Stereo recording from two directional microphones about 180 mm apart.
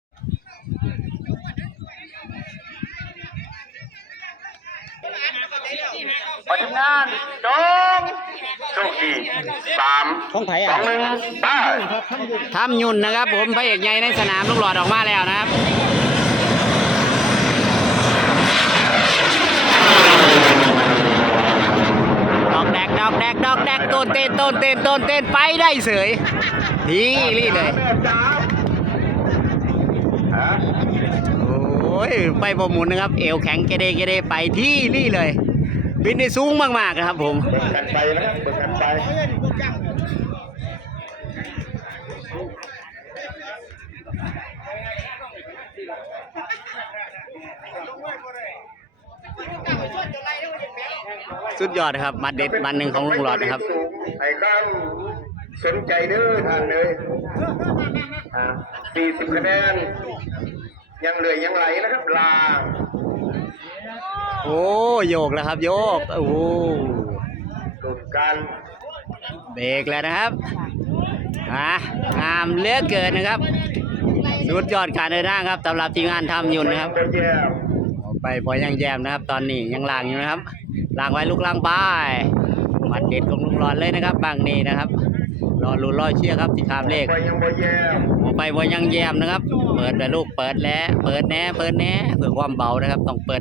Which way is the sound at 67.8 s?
65° right (ahead or behind).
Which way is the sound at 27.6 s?
20° right (ahead or behind).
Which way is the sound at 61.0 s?
70° right (ahead or behind).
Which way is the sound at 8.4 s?
35° left (ahead or behind).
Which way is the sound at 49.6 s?
65° left (ahead or behind).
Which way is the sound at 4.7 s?
60° left (ahead or behind).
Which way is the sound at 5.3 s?
35° left (ahead or behind).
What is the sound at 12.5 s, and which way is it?
A man's voice, 5° left (ahead or behind).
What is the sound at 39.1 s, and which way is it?
Vehicle, 70° left (ahead or behind).